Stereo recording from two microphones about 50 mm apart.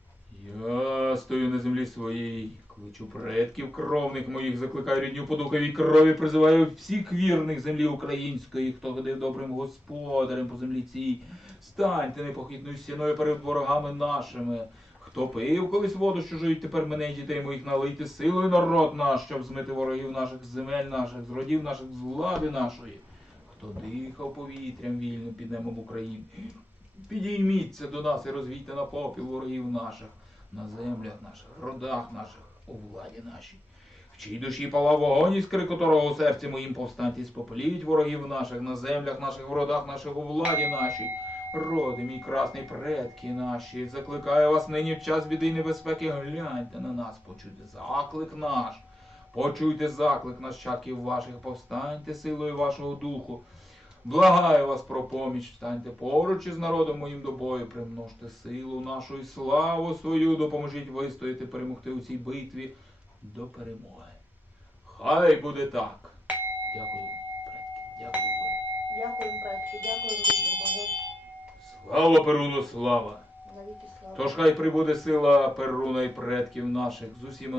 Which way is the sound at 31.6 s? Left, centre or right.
Centre.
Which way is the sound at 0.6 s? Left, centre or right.
Centre.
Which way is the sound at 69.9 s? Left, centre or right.
Left.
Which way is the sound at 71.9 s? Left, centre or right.
Centre.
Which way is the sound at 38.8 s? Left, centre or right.
Centre.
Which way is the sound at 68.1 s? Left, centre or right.
Right.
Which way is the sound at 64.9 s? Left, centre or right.
Centre.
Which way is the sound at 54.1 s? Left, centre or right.
Centre.